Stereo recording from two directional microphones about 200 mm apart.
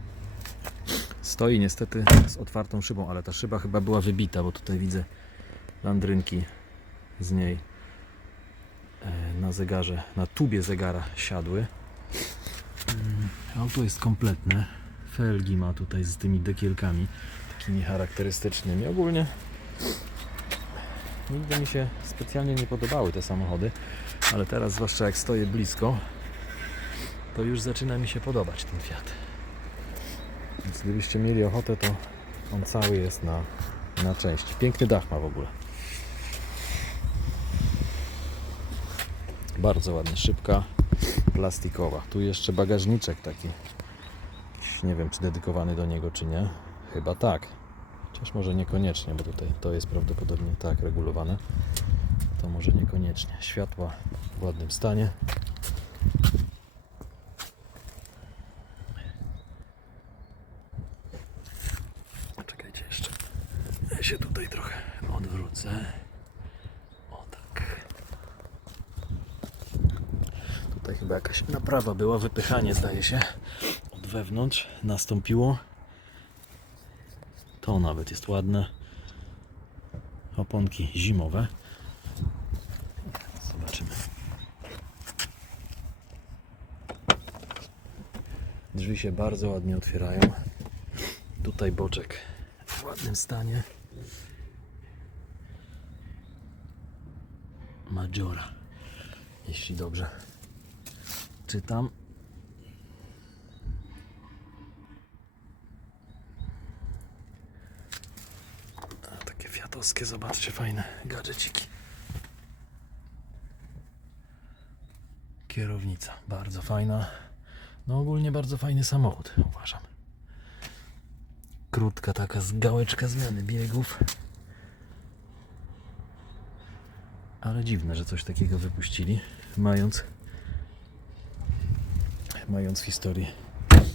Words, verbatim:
Stoi niestety z otwartą szybą, ale ta szyba chyba była wybita, bo tutaj widzę landrynki z niej na zegarze, na tubie zegara siadły. Auto jest kompletne. Felgi ma tutaj z tymi dekielkami takimi charakterystycznymi. Ogólnie nigdy mi się specjalnie nie podobały te samochody, ale teraz, zwłaszcza jak stoję blisko, to już zaczyna mi się podobać ten Fiat. Więc gdybyście mieli ochotę, to on cały jest na, na części. Piękny dach ma w ogóle. Bardzo ładnie, szybka plastikowa. Tu jeszcze bagażniczek taki. Nie wiem, czy dedykowany do niego, czy nie. Chyba tak. Chociaż może niekoniecznie, bo tutaj to jest prawdopodobnie tak regulowane. To może niekoniecznie. Światła w ładnym stanie. Czekajcie jeszcze. Ja się tutaj trochę odwrócę. O tak. Tutaj chyba jakaś naprawa była, wypychanie zdaje się od wewnątrz nastąpiło. To nawet jest ładne. Oponki zimowe. Zobaczymy. Drzwi się bardzo ładnie otwierają. Tutaj boczek w ładnym stanie. Maggiora, jeśli dobrze czytam. A, takie fiatowskie, zobaczcie, fajne gadżeciki. Kierownica bardzo fajna. No ogólnie bardzo fajny samochód, uważam. Krótka taka gałeczka zmiany biegów. Ale dziwne, że coś takiego wypuścili, mając mając w historii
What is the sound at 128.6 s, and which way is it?
Speech, 25° left (ahead or behind).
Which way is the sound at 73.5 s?
30° left (ahead or behind).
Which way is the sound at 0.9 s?
20° left (ahead or behind).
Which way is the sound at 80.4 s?
35° left (ahead or behind).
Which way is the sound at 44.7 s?
15° left (ahead or behind).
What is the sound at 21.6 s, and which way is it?
Speech, 15° left (ahead or behind).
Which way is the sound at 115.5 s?
10° left (ahead or behind).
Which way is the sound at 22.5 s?
15° right (ahead or behind).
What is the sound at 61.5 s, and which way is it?
Boat, 20° left (ahead or behind).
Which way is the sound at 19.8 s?
15° left (ahead or behind).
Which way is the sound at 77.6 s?
25° left (ahead or behind).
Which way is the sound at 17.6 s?
5° left (ahead or behind).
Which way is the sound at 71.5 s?
20° left (ahead or behind).